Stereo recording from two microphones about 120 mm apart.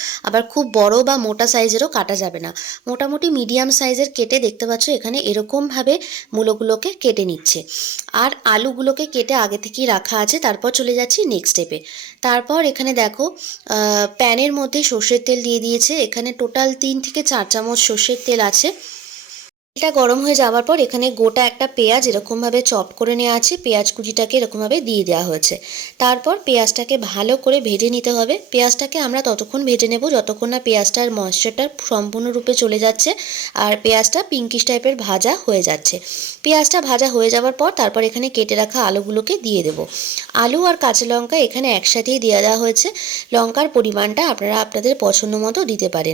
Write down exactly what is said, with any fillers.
আবার খুব বড় বা মোটা সাইজেরও কাটা যাবে না, মোটামুটি মিডিয়াম সাইজের কেটে দেখতে পাচ্ছ এখানে এরকমভাবে মূলোগুলোকে কেটে নিচ্ছে। আর আলুগুলোকে কেটে আগে থেকেই রাখা আছে। তারপর চলে যাচ্ছি নেক্সট স্টেপে। তারপর এখানে দেখো প্যানের মধ্যে সর্ষের তেল দিয়ে দিয়েছে, এখানে টোটাল তিন থেকে চার চামচ সর্ষের তেল আছে। এটা গরম হয়ে যাওয়ার পর এখানে গোটা একটা পেঁয়াজ এরকমভাবে চপ করে নেওয়া আছে, পেঁয়াজ কুচিটাকে এরকমভাবে দিয়ে দেওয়া হয়েছে। তারপর পেঁয়াজটাকে ভালো করে ভেজে নিতে হবে। পেঁয়াজটাকে আমরা ততক্ষণ ভেজে নেব যতক্ষণ না পেঁয়াজটার ময়েশ্চারটা সম্পূর্ণরূপে চলে যাচ্ছে আর পেঁয়াজটা পিঙ্কিশ টাইপের ভাজা হয়ে যাচ্ছে। পেঁয়াজটা ভাজা হয়ে যাওয়ার পর তারপর এখানে কেটে রাখা আলুগুলোকে দিয়ে দেব। আলু আর কাঁচা লঙ্কা এখানে একসাথেই দেওয়া দেওয়া হয়েছে। লঙ্কার পরিমাণটা আপনারা আপনাদের পছন্দ মতো দিতে পারেন।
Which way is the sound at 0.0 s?
30° right (ahead or behind).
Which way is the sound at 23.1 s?
35° right (ahead or behind).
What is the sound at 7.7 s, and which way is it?
Speech, 25° right (ahead or behind).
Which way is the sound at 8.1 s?
35° right (ahead or behind).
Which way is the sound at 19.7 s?
35° right (ahead or behind).